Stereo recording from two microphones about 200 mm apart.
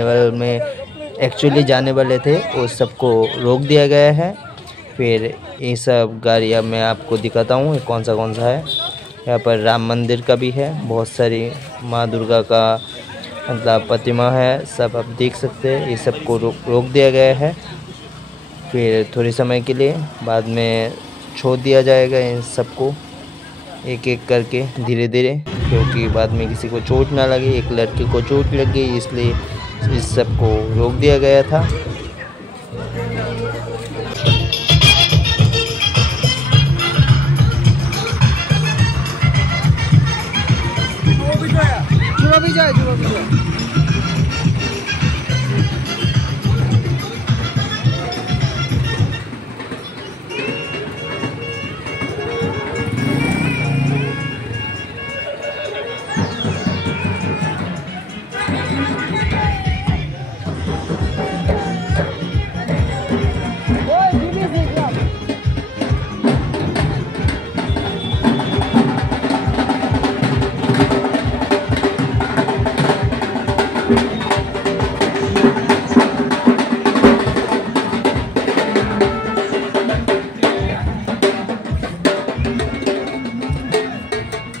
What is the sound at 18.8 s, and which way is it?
Speech, 5° left (ahead or behind).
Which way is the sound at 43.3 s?
60° right (ahead or behind).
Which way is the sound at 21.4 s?
5° left (ahead or behind).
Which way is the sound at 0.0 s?
5° left (ahead or behind).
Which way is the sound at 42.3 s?
45° right (ahead or behind).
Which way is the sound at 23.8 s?
5° left (ahead or behind).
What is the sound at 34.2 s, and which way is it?
Music, 50° right (ahead or behind).